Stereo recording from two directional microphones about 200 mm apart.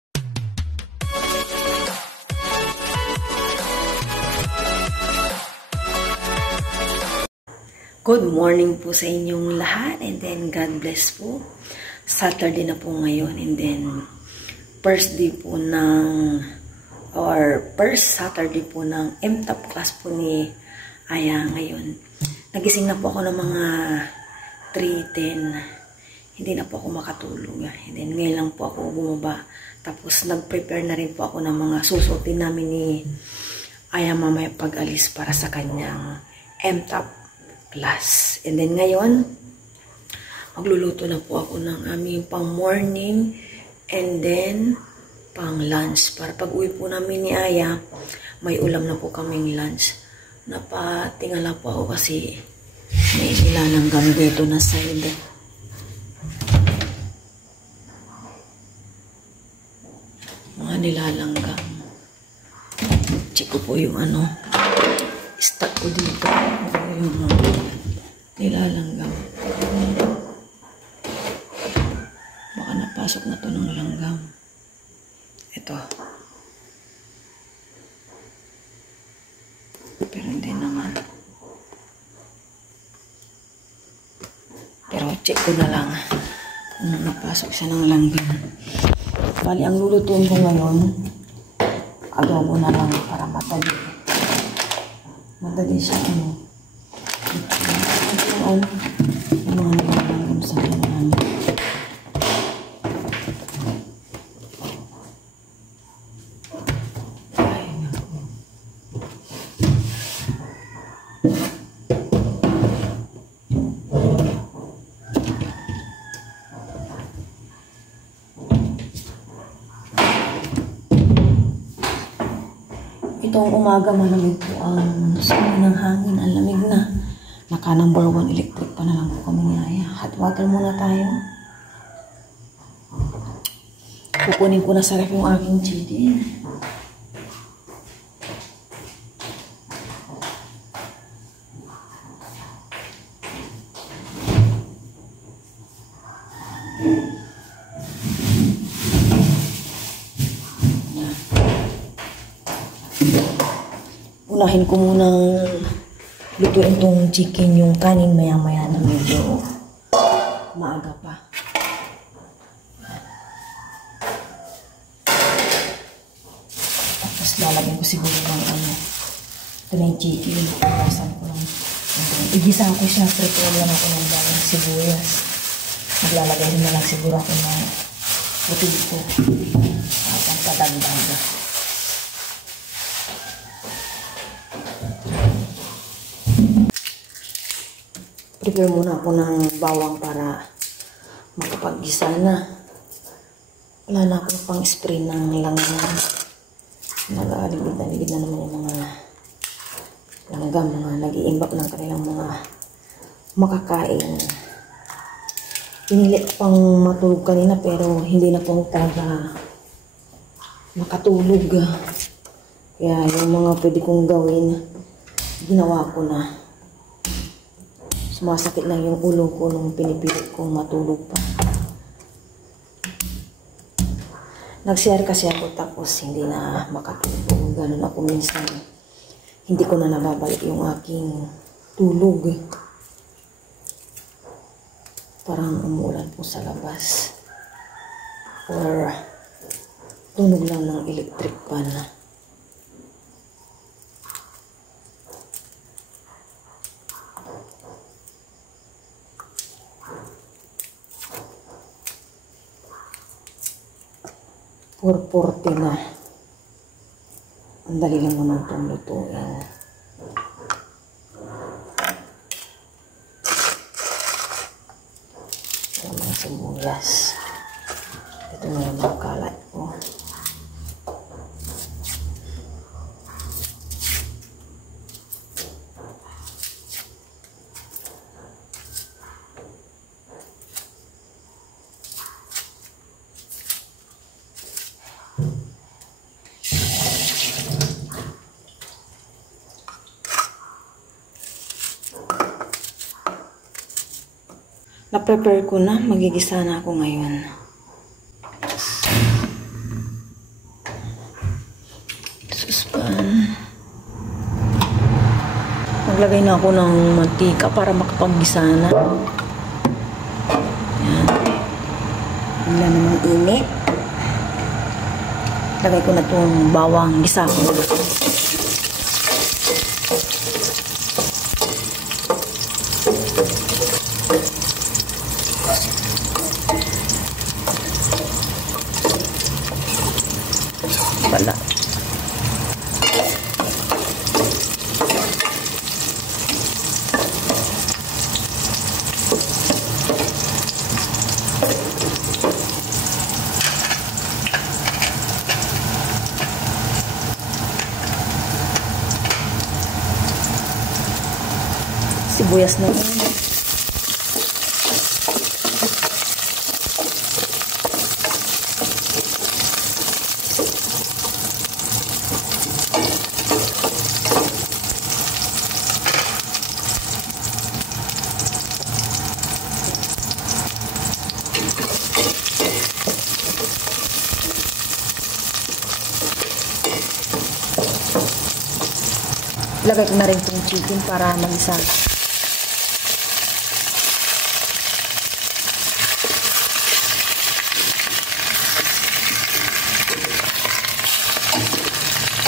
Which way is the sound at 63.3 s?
5° right (ahead or behind).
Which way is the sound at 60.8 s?
25° right (ahead or behind).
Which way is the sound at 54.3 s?
10° right (ahead or behind).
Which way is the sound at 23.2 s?
10° right (ahead or behind).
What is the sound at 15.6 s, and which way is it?
Speech, 10° right (ahead or behind).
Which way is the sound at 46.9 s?
10° right (ahead or behind).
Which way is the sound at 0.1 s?
Centre (ahead or behind).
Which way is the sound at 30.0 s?
5° right (ahead or behind).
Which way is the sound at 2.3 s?
Centre (ahead or behind).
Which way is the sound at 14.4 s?
5° right (ahead or behind).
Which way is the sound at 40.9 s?
10° right (ahead or behind).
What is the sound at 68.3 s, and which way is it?
Speech, 30° right (ahead or behind).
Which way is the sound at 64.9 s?
20° right (ahead or behind).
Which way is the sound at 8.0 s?
10° right (ahead or behind).